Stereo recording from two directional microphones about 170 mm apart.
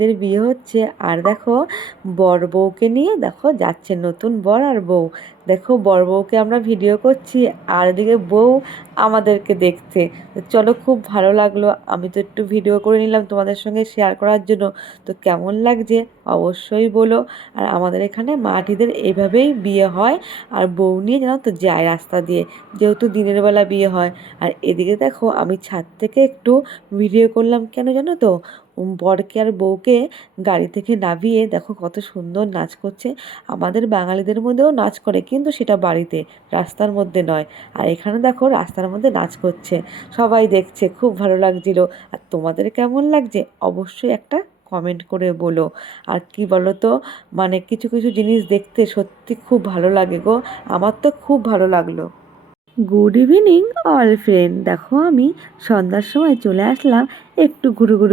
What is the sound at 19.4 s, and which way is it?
Speech, 30° right (ahead or behind).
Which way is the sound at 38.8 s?
30° right (ahead or behind).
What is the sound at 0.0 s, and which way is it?
A woman's voice, 25° right (ahead or behind).